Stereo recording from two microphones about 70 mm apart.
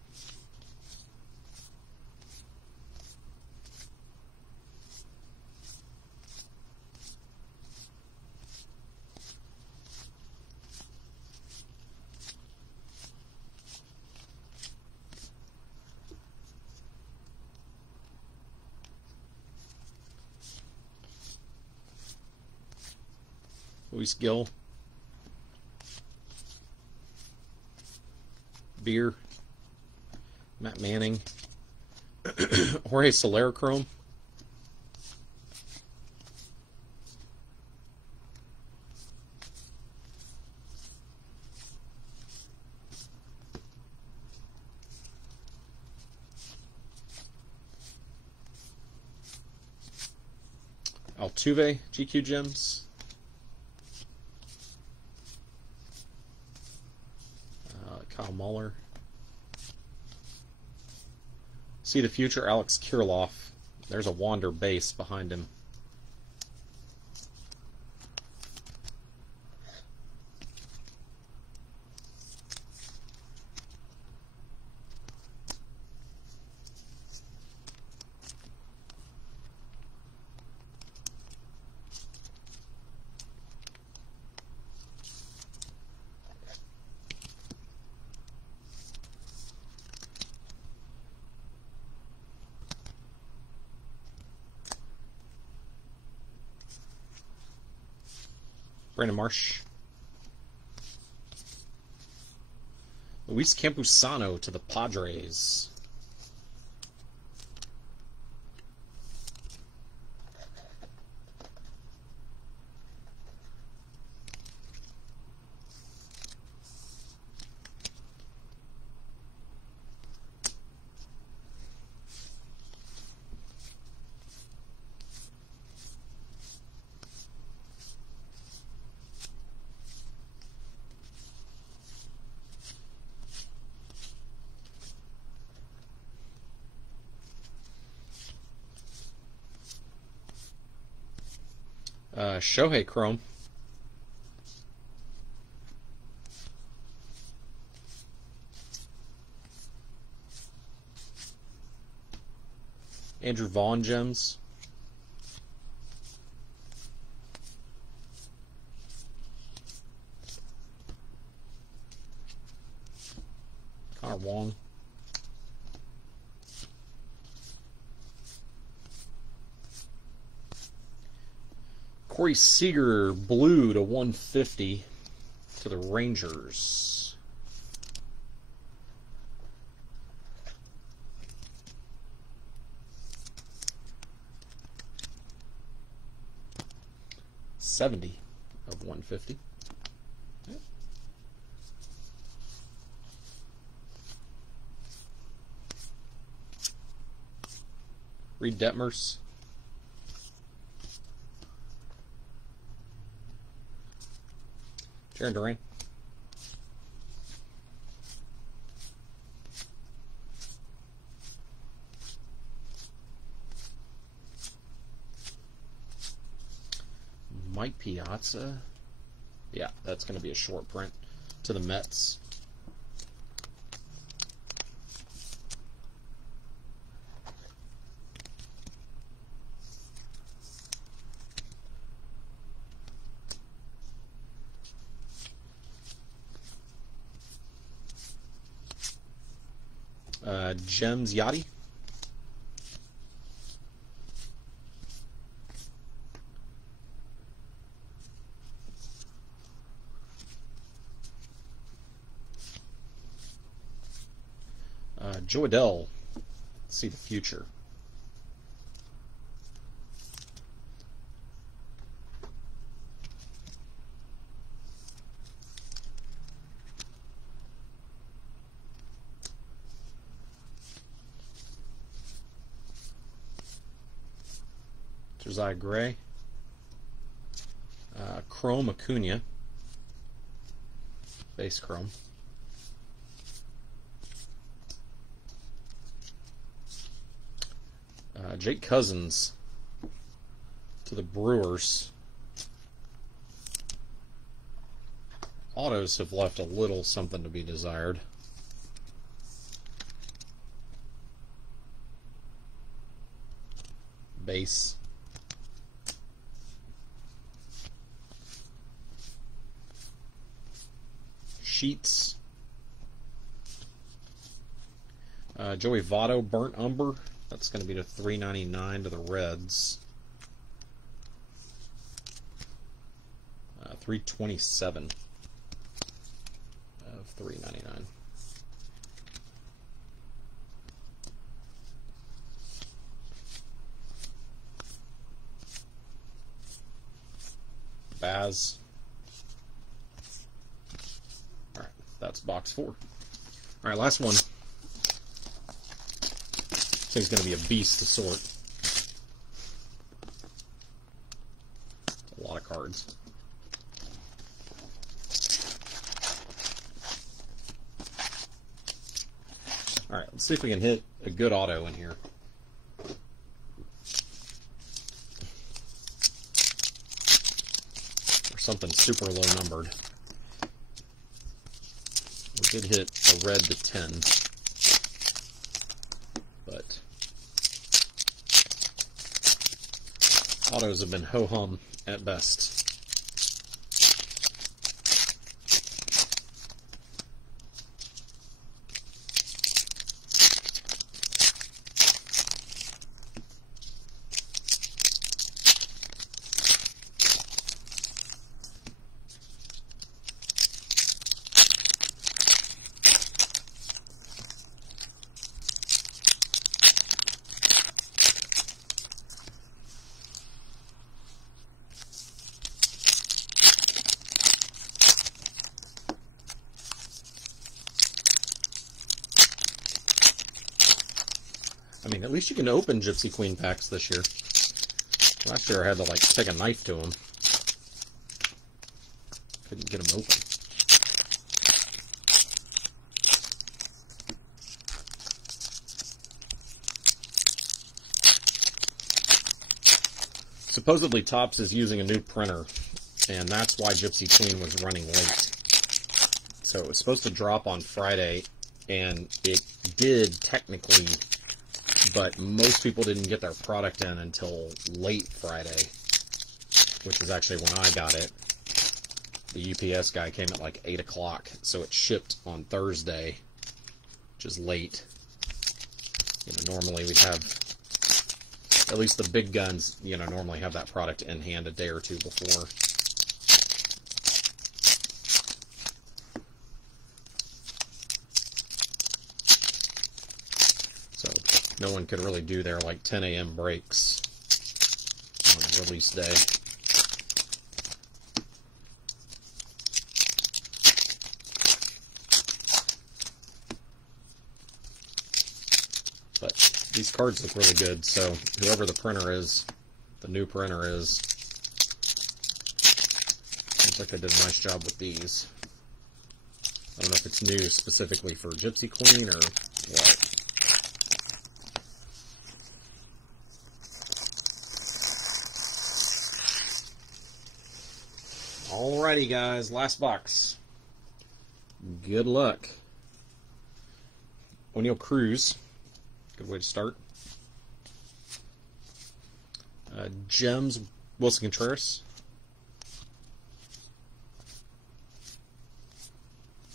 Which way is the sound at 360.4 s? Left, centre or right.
Left.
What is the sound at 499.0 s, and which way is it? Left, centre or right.
Speech, left.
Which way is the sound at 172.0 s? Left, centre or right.
Centre.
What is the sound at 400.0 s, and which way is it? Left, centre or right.
Tearing, centre.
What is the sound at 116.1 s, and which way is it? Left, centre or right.
Single-lens reflex camera, centre.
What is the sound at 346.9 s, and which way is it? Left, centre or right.
Speech, centre.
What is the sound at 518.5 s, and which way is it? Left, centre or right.
Speech, right.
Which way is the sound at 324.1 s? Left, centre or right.
Centre.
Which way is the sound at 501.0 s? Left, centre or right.
Centre.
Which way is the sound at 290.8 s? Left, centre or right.
Centre.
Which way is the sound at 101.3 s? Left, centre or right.
Right.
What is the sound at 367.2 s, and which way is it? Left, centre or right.
Tearing, left.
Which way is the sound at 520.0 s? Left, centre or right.
Left.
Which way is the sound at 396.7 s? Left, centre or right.
Centre.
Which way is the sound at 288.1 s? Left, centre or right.
Centre.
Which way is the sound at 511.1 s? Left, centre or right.
Left.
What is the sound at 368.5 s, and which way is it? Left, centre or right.
Speech, centre.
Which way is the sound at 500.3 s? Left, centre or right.
Centre.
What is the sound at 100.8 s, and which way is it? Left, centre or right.
Writing, centre.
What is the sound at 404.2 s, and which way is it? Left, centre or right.
Biting, left.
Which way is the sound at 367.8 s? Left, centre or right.
Centre.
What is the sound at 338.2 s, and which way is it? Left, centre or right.
Speech, centre.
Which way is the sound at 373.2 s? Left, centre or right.
Centre.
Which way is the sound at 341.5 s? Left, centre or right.
Centre.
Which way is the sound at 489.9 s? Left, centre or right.
Centre.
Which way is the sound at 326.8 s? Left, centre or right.
Centre.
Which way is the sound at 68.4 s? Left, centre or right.
Centre.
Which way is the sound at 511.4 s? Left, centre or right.
Centre.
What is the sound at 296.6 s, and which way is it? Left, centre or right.
Speech, centre.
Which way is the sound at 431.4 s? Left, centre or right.
Centre.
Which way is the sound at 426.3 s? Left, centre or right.
Left.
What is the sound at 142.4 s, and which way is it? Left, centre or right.
Speech, centre.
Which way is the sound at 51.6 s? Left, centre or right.
Left.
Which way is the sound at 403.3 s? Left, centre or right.
Centre.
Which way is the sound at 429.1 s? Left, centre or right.
Centre.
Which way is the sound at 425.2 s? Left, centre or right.
Left.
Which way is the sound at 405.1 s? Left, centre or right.
Centre.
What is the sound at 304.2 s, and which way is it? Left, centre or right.
Speech, centre.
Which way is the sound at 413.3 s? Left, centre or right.
Left.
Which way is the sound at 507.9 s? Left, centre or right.
Left.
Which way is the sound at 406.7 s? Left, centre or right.
Centre.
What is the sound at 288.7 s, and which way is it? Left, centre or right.
Speech, centre.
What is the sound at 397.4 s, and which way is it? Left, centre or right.
Tearing, centre.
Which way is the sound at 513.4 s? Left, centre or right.
Left.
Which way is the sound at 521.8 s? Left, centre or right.
Left.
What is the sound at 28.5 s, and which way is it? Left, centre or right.
Zipper, centre.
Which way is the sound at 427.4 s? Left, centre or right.
Centre.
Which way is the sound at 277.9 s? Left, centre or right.
Centre.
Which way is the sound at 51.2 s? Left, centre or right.
Centre.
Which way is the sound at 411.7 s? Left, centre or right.
Centre.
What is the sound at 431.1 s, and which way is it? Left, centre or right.
Crunch, centre.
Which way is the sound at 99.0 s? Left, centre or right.
Centre.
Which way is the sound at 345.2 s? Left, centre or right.
Centre.